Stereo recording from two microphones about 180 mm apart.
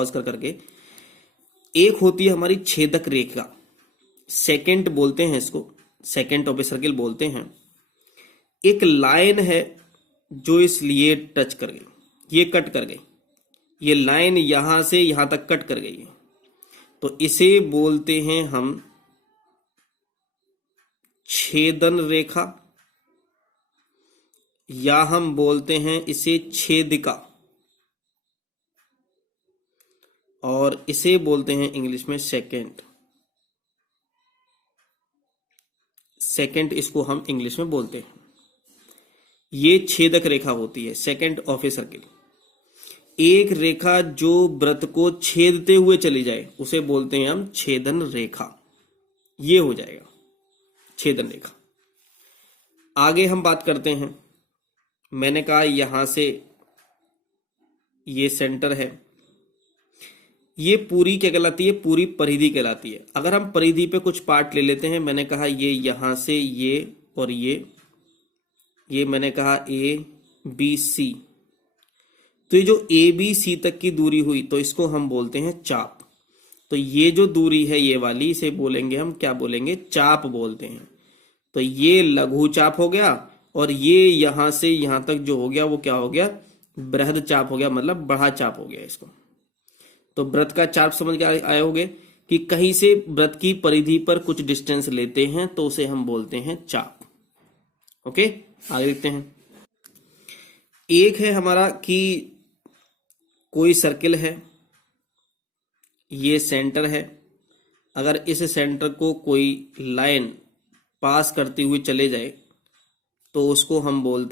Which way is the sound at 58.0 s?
45° left (ahead or behind).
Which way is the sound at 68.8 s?
40° left (ahead or behind).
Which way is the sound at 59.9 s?
40° left (ahead or behind).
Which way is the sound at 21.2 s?
40° left (ahead or behind).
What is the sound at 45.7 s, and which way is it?
Speech, 40° left (ahead or behind).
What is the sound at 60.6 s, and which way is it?
Speech, 40° left (ahead or behind).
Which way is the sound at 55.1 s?
45° left (ahead or behind).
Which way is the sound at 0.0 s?
35° left (ahead or behind).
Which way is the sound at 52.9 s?
40° left (ahead or behind).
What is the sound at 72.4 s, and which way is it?
Speech, 45° left (ahead or behind).